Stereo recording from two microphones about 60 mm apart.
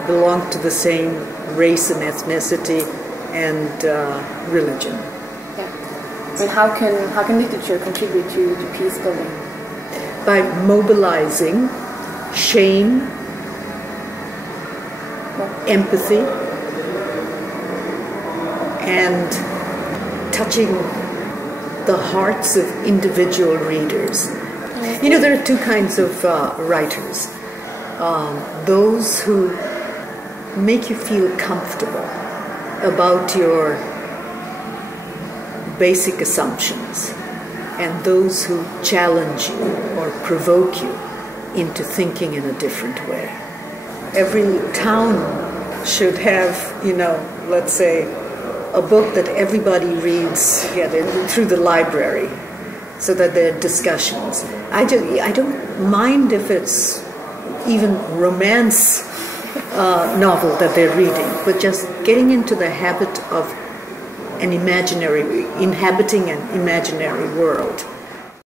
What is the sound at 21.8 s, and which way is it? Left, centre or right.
Speech, right.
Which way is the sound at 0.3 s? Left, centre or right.
Centre.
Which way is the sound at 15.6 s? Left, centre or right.
Centre.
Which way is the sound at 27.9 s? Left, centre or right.
Right.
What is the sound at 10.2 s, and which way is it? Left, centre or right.
Speech, centre.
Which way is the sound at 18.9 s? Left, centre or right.
Centre.